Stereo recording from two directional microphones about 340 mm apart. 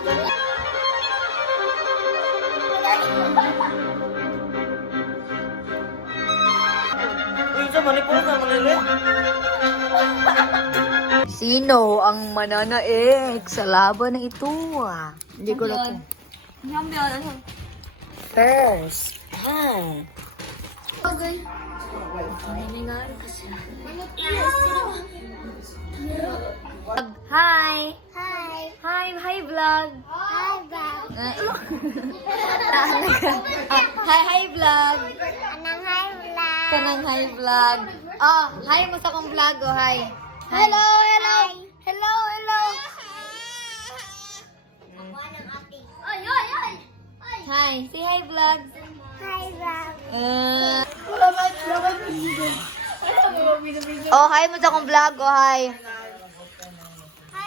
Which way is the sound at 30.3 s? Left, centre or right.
Centre.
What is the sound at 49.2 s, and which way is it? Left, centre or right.
Child singing, centre.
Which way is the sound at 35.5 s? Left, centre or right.
Centre.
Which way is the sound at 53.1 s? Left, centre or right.
Centre.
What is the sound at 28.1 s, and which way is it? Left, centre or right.
Child singing, centre.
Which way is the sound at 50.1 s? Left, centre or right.
Centre.